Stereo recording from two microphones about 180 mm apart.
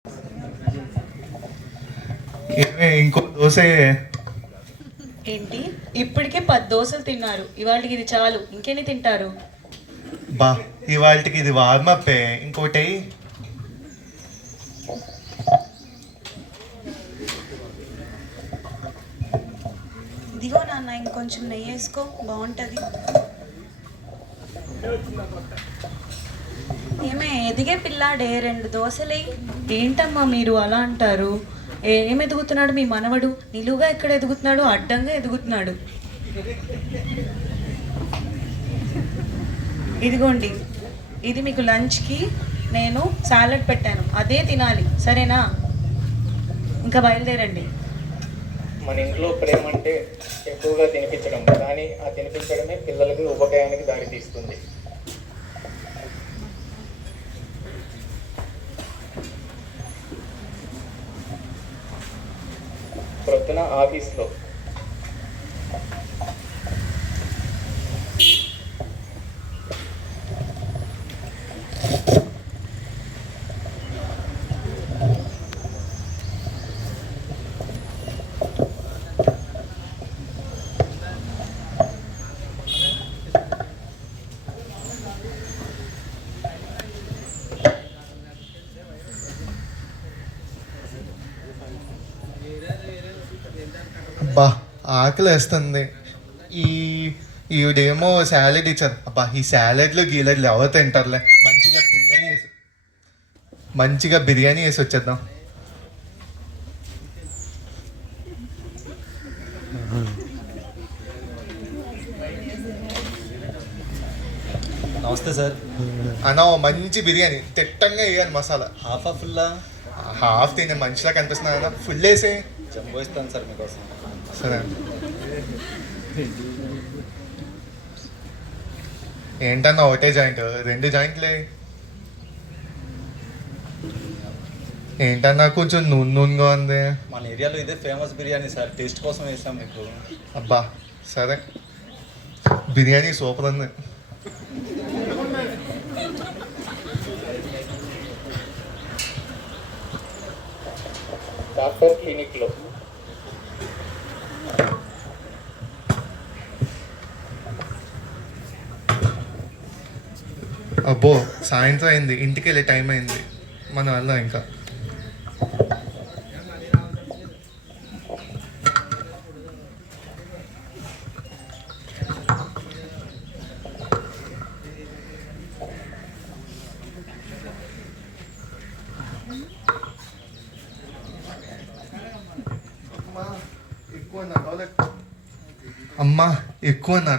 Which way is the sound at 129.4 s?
35° right (ahead or behind).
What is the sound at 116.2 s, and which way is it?
Speech, 35° right (ahead or behind).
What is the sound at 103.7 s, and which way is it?
Speech, 35° right (ahead or behind).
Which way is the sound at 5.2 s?
30° right (ahead or behind).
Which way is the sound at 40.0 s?
35° right (ahead or behind).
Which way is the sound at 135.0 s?
35° right (ahead or behind).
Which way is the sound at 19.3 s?
35° right (ahead or behind).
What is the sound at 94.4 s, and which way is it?
Speech, 35° right (ahead or behind).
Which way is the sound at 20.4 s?
35° right (ahead or behind).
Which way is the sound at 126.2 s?
55° left (ahead or behind).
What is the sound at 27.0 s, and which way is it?
A woman's voice, 35° right (ahead or behind).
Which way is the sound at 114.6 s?
35° right (ahead or behind).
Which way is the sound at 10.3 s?
40° right (ahead or behind).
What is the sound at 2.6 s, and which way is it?
A woman's voice, 35° right (ahead or behind).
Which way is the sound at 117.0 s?
35° right (ahead or behind).